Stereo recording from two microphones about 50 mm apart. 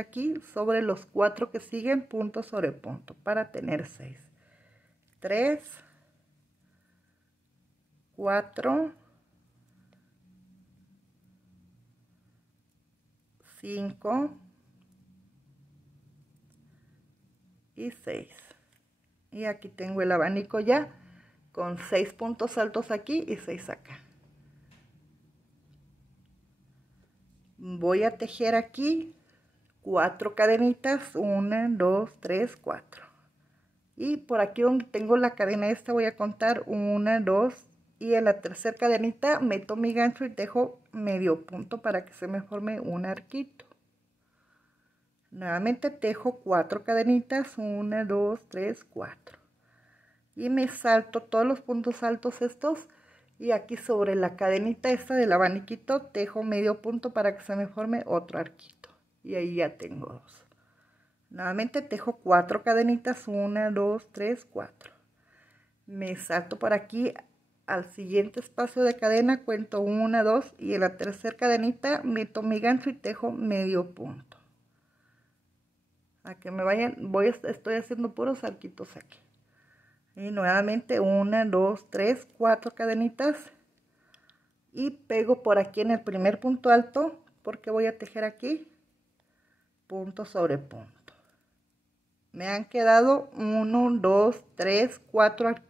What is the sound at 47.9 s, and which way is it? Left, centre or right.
Speech, right.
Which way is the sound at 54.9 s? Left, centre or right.
Right.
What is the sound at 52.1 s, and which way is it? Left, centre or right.
Speech, right.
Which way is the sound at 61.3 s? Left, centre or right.
Right.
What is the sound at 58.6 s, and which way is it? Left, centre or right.
Speech, right.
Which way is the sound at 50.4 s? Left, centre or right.
Right.